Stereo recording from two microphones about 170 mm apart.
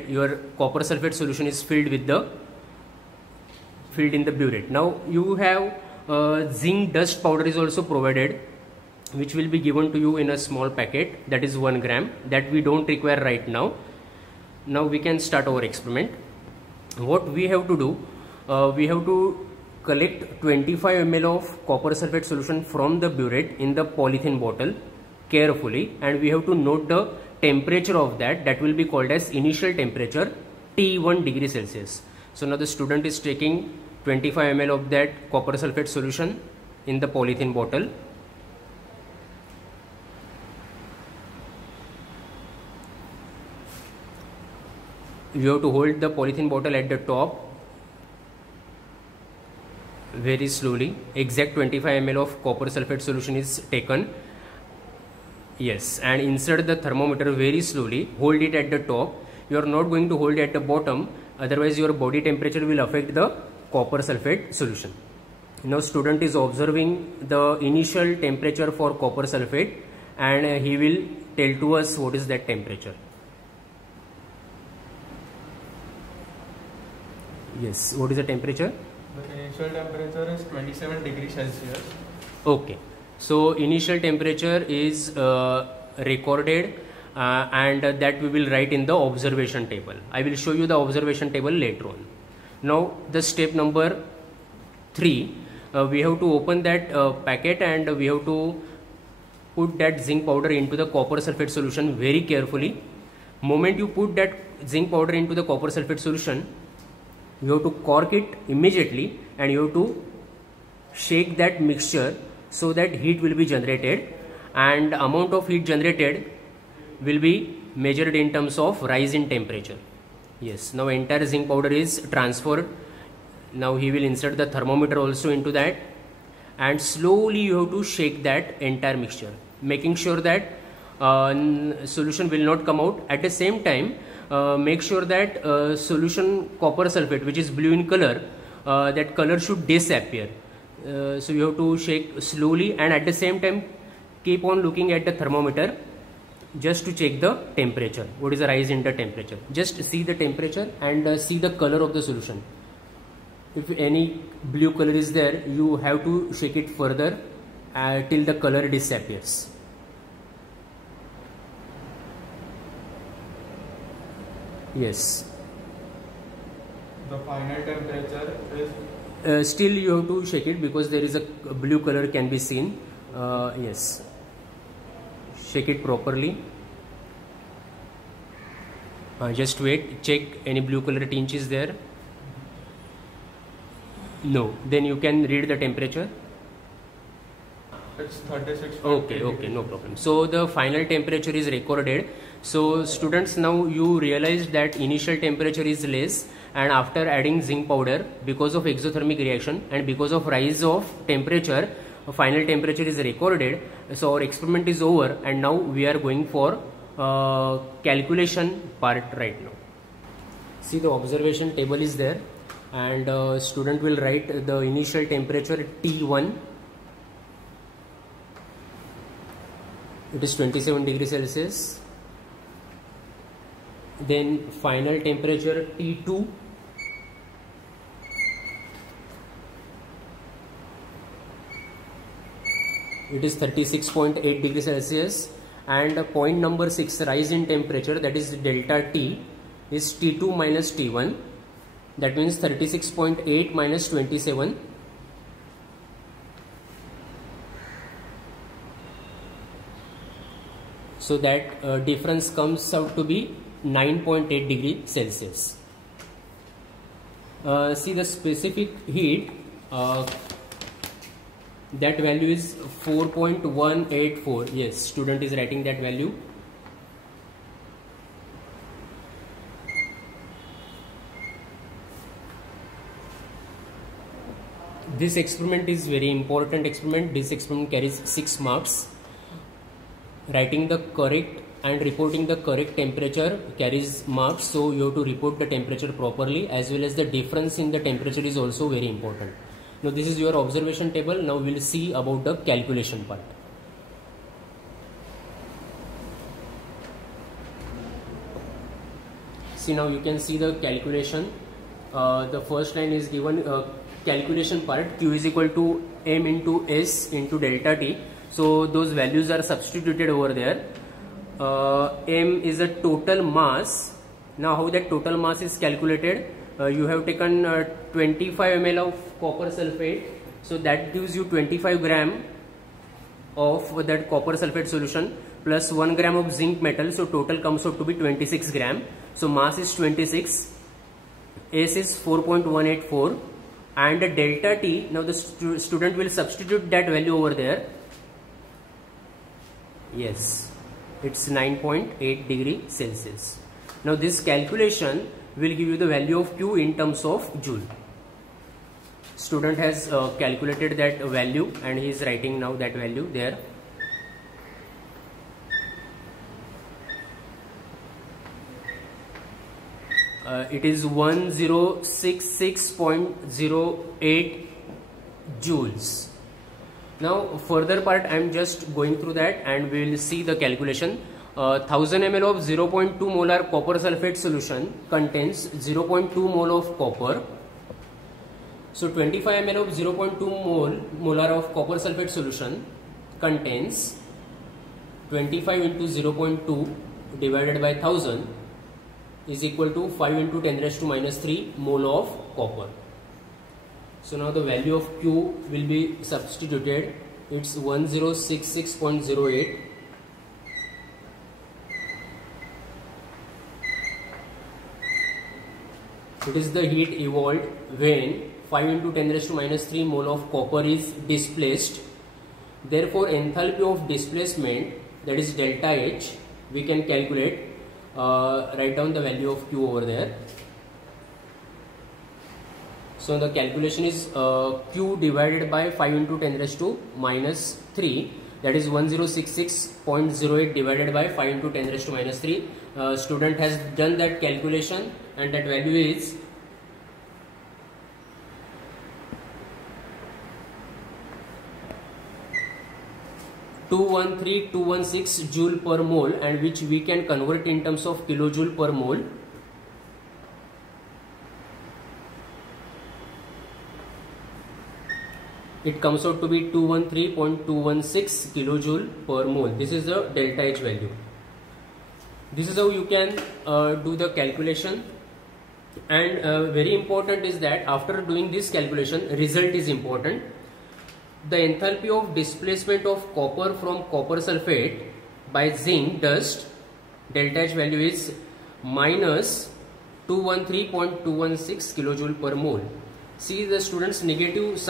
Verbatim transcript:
your copper sulfate solution is filled with the filled in the burette. Now you have uh, zinc dust powder is also provided, which will be given to you in a small packet, that is one gram, that we don't require right now. Now we can start our experiment. What we have to do, uh, we have to collect twenty-five milliliters of copper sulfate solution from the burette in the polythene bottle carefully, and we have to note the temperature of that. That will be called as initial temperature, T one degree Celsius. So now the student is taking twenty-five milliliters of that copper sulfate solution in the polythene bottle. You have to hold the polythene bottle at the top very slowly. Exact twenty-five milliliters of copper sulfate solution is taken. Yes, and insert the thermometer very slowly. Hold it at the top. You are not going to hold it at the bottom, otherwise your body temperature will affect the copper sulfate solution. Now student is observing the initial temperature for copper sulfate, and he will tell to us what is that temperature. Yes, what is the temperature? The initial temperature is twenty-seven degrees Celsius. Okay, so initial temperature is uh, recorded uh, and uh, that we will write in the observation table. I will show you the observation table later on. Now the step number three, uh, we have to open that uh, packet and we have to put that zinc powder into the copper sulfate solution very carefully. Moment you put that zinc powder into the copper sulfate solution, you have to cork it immediately and you have to shake that mixture so that heat will be generated, and amount of heat generated will be measured in terms of rise in temperature. Yes, now entire zinc powder is transferred. Now he will insert the thermometer also into that, and slowly you have to shake that entire mixture, making sure that uh, solution will not come out. At the same time, uh, make sure that uh, solution copper sulfate, which is blue in color, uh, that color should disappear. Uh, so you have to shake slowly, and at the same time keep on looking at the thermometer just to check the temperature. What is the rise in the temperature? Just see the temperature and uh, see the color of the solution. If any blue color is there, you have to shake it further uh, till the color disappears. Yes. The final temperature is uh, still you have to shake it because there is a, a blue color can be seen. Uh, yes. Shake it properly. Uh, just wait. Check any blue color tinge is there. No. Then you can read the temperature. It's thirty-six. Okay. Okay. No problem. So the final temperature is recorded. So students, now you realize that initial temperature is less, and after adding zinc powder, because of exothermic reaction and because of rise of temperature, final temperature is recorded. So our experiment is over, and now we are going for uh, calculation part right now. See, the observation table is there, and uh, student will write the initial temperature T one. It is twenty-seven degrees Celsius. Then final temperature T two. It is thirty-six point eight degrees Celsius, and point number six, rise in temperature, that is delta T, is T two minus T one. That means thirty-six point eight minus twenty-seven. So that uh, difference comes out to be nine point eight degrees Celsius. Uh, see the specific heat, uh, that value is four point one eight four. Yes, student is writing that value. This experiment is very important experiment. This experiment carries six marks. Writing the correct and reporting the correct temperature carries marks, so you have to report the temperature properly, as well as the difference in the temperature is also very important. Now this is your observation table. Now we will see about the calculation part. See, now you can see the calculation. Uh, the first line is given, uh, calculation part, Q is equal to M into S into delta T. So those values are substituted over there. Uh, M is a total mass. Now how that total mass is calculated? Uh, you have taken uh, twenty-five milliliters of copper sulfate, so that gives you twenty-five gram of that copper sulfate solution plus one gram of zinc metal, so total comes out to be twenty-six gram. So mass is twenty-six, S is four point one eight four, and the delta T, now the stu student will substitute that value over there. Yes, it's nine point eight degree Celsius. Now this calculation will give you the value of Q in terms of joule. Student has uh, calculated that value and he is writing now that value there. Uh, it is one thousand sixty-six point zero eight joules. Now further part I am just going through that and we will see the calculation. Uh, one thousand milliliters of zero point two molar copper sulfate solution contains zero point two mole of copper. So twenty-five milliliters of zero point two mole molar of copper sulfate solution contains twenty-five into zero point two divided by one thousand is equal to five into ten raised to minus three mole of copper. So now the value of Q will be substituted. It's one thousand sixty-six point zero eight. It is the heat evolved when five into ten raised to minus three mole of copper is displaced. Therefore enthalpy of displacement, that is delta H, we can calculate. Uh, write down the value of Q over there. So the calculation is uh, Q divided by five into ten raised to minus three, that is one thousand sixty-six point zero eight divided by five into ten raised to minus three. Uh, student has done that calculation and that value is two hundred thirteen thousand two hundred sixteen joule per mole, and which we can convert in terms of kilojoule per mole. It comes out to be two hundred thirteen point two one six kilojoule per mole. This is the delta H value. This is how you can uh, do the calculation. And uh, very important is that after doing this calculation, result is important. The enthalpy of displacement of copper from copper sulfate by zinc dust, delta H value is minus two hundred thirteen point two one six kilojoule per mole. See the students' negative sign.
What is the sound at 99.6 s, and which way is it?
Speech, 5° right (ahead or behind).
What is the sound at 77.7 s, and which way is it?
A man's voice, 15° left (ahead or behind).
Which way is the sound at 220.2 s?
25° left (ahead or behind).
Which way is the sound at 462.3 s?
30° left (ahead or behind).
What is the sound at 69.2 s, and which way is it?
A man's voice, 10° left (ahead or behind).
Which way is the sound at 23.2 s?
10° left (ahead or behind).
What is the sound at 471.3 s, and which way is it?
Speech, 25° left (ahead or behind).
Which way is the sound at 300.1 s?
25° left (ahead or behind).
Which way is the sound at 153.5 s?
25° left (ahead or behind).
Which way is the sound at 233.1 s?
35° left (ahead or behind).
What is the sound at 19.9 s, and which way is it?
Speech, 20° left (ahead or behind).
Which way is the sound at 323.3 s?
10° left (ahead or behind).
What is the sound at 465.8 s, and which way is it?
Speech, 25° left (ahead or behind).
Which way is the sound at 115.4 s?
Centre (ahead or behind).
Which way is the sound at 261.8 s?
35° left (ahead or behind).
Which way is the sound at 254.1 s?
35° left (ahead or behind).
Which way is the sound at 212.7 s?
30° left (ahead or behind).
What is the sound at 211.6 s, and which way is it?
Speech, 20° left (ahead or behind).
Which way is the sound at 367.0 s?
15° left (ahead or behind).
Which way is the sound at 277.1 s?
35° left (ahead or behind).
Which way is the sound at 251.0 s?
35° left (ahead or behind).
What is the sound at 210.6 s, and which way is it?
A man's voice, 45° left (ahead or behind).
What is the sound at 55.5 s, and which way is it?
Speech, centre (ahead or behind).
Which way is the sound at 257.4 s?
35° left (ahead or behind).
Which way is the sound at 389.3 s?
30° left (ahead or behind).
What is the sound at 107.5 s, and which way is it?
Speech, 20° left (ahead or behind).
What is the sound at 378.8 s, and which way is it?
Speech, 30° left (ahead or behind).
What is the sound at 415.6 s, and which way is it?
Speech, 30° left (ahead or behind).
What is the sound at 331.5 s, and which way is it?
Speech, 10° left (ahead or behind).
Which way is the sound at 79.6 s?
5° right (ahead or behind).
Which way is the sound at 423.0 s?
30° left (ahead or behind).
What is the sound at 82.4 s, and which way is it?
Speech, 5° left (ahead or behind).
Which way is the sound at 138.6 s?
5° right (ahead or behind).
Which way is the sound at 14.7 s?
5° left (ahead or behind).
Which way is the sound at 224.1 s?
35° left (ahead or behind).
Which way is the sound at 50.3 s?
Centre (ahead or behind).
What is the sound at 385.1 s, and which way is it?
Speech, 30° left (ahead or behind).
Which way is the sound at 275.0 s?
50° left (ahead or behind).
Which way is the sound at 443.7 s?
30° left (ahead or behind).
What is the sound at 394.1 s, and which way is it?
A man's voice, 35° left (ahead or behind).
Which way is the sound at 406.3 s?
30° left (ahead or behind).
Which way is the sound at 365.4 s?
15° left (ahead or behind).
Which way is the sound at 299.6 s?
25° left (ahead or behind).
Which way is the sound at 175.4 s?
15° left (ahead or behind).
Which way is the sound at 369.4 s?
10° left (ahead or behind).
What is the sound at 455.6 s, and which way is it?
Speech, 30° left (ahead or behind).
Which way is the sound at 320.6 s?
15° left (ahead or behind).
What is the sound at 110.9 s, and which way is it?
Speech, 15° left (ahead or behind).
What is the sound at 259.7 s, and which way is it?
Typewriter, 35° left (ahead or behind).